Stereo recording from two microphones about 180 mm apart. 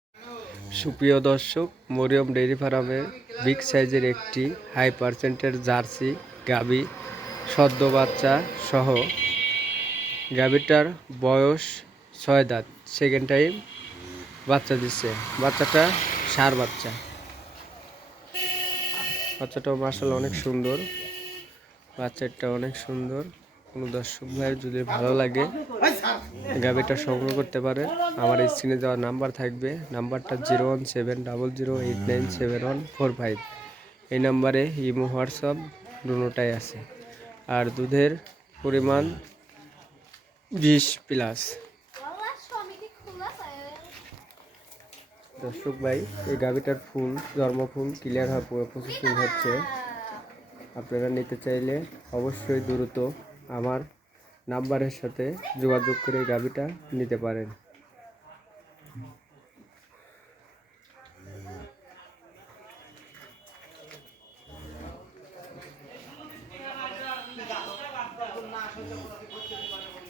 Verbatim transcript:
সুপ্রিয় দর্শক, মরিয়ম ডেইরি ফার্মের বিগ সাইজের একটি হাই পার্সেন্টের জার্সি গাভী সদ্য বাচ্চা সহ গাভীটার বয়স ছয় দাঁত, সেকেন্ড টাইম বাচ্চা দিচ্ছে। বাচ্চাটা ষাঁড় বাচ্চা। বাচ্চাটাও মাশাআল্লাহ অনেক সুন্দর, বাচ্চাটা অনেক সুন্দর। কোনো দর্শক ভাই যদি ভালো লাগে গাভীটা সংগ্রহ করতে পারে, আমার স্ক্রিনে দেওয়া নাম্বার থাকবে। নাম্বারটা zero one seven double zero eight nine seven one four five. এই নাম্বারে ইমো হোয়াটসঅ্যাপ দুটোটাই আছে। আর দুধের পরিমাণ বিশ প্লাস। দর্শক ভাই, এই গাভীটার ফুল জন্মফুল ক্লিয়ার হওয়ার প্রসেসিং হচ্ছে। আপনারা নিতে চাইলে অবশ্যই দ্রুত আমার নাম্বারের সাথে যোগাযোগ করে গাভীটা নিতে পারেন।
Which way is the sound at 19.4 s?
5° left (ahead or behind).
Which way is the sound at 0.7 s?
5° left (ahead or behind).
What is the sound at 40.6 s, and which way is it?
Speech, 10° left (ahead or behind).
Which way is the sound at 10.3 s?
Centre (ahead or behind).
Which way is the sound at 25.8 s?
60° left (ahead or behind).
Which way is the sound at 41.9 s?
25° left (ahead or behind).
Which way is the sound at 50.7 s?
10° left (ahead or behind).